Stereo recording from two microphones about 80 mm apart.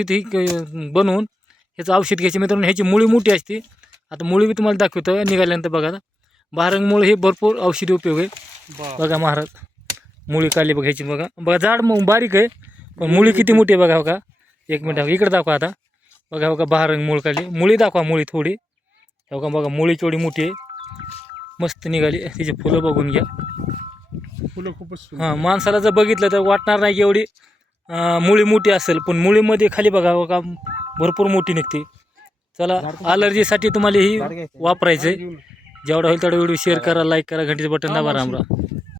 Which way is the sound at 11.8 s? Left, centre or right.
Right.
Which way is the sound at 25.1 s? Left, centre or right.
Centre.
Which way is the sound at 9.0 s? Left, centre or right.
Right.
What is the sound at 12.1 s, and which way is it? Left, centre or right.
Speech, right.